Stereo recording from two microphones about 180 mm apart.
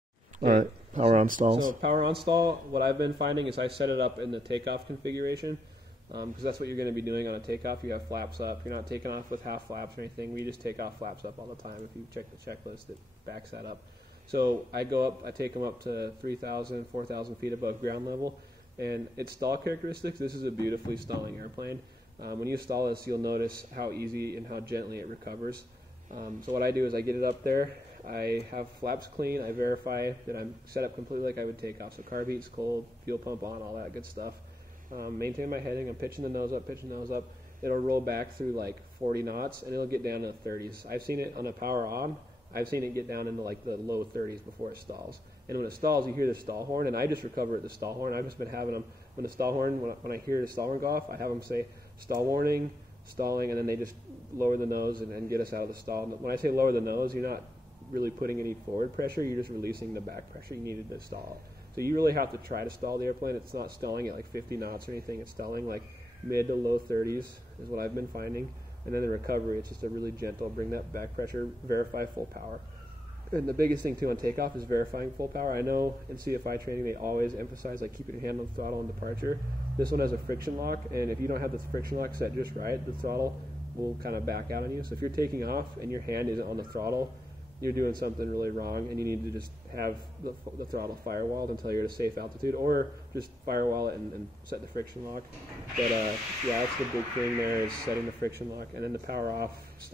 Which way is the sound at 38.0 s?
60° right (ahead or behind).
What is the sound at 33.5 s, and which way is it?
Speech, 55° right (ahead or behind).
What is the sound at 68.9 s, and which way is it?
Speech, 55° right (ahead or behind).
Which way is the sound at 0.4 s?
55° right (ahead or behind).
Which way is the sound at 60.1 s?
55° right (ahead or behind).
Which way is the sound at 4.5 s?
70° right (ahead or behind).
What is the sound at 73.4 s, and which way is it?
Speech, 55° right (ahead or behind).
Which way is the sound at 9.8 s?
65° right (ahead or behind).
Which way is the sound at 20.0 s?
60° right (ahead or behind).